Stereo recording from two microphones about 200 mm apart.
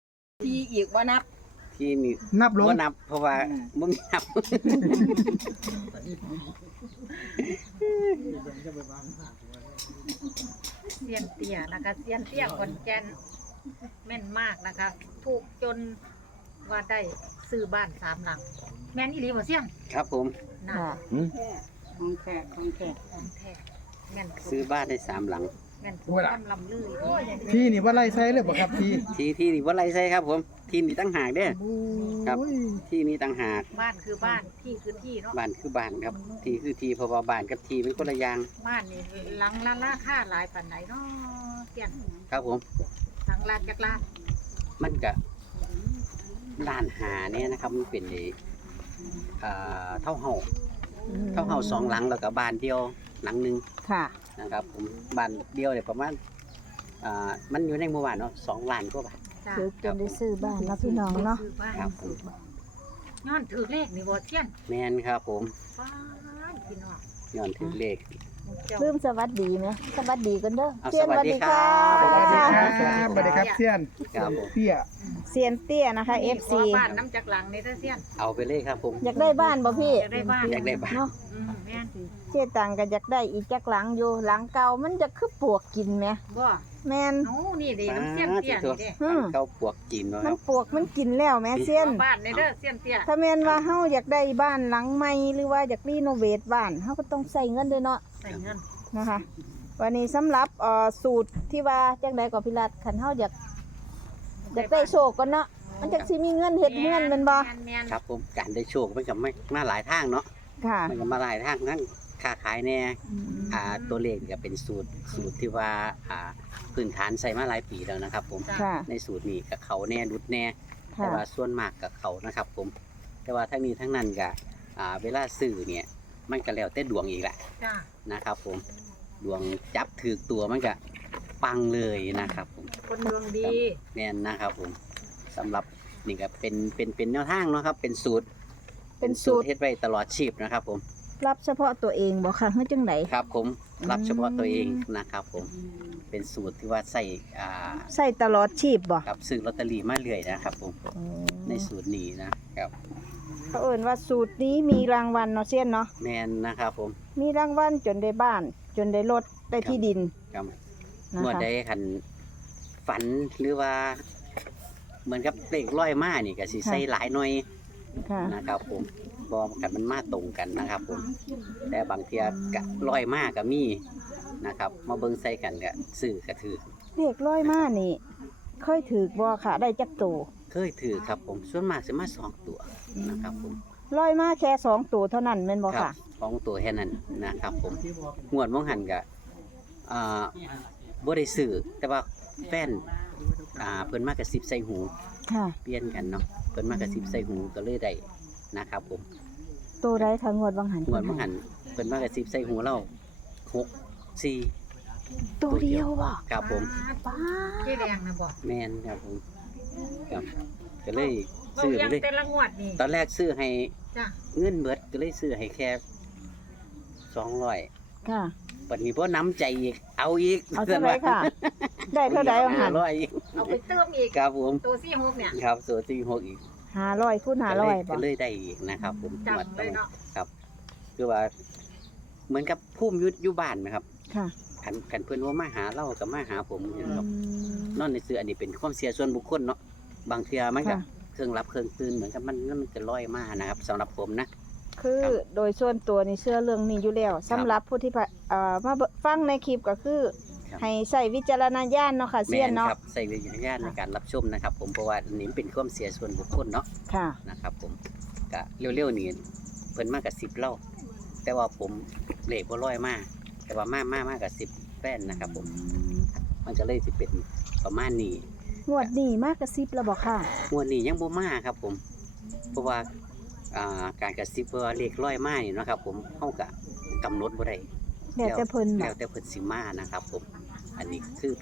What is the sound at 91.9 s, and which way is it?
Speech, 55° right (ahead or behind).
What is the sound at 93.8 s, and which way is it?
Speech, 10° right (ahead or behind).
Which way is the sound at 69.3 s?
40° right (ahead or behind).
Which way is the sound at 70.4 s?
20° right (ahead or behind).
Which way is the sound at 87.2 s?
50° right (ahead or behind).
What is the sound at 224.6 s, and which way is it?
Speech, 50° right (ahead or behind).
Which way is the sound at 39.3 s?
50° right (ahead or behind).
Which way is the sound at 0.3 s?
35° right (ahead or behind).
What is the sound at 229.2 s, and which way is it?
Speech, 55° right (ahead or behind).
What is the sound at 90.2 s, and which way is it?
Speech, 15° right (ahead or behind).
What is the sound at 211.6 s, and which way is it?
Speech, 50° right (ahead or behind).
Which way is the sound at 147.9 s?
15° right (ahead or behind).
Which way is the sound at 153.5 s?
10° right (ahead or behind).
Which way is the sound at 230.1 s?
Centre (ahead or behind).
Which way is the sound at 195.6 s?
5° left (ahead or behind).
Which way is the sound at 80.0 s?
55° right (ahead or behind).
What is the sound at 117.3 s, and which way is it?
Speech, centre (ahead or behind).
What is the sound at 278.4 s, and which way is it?
Speech, 10° right (ahead or behind).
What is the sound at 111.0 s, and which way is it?
Speech, 5° left (ahead or behind).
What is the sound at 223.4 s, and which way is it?
Speech, 50° right (ahead or behind).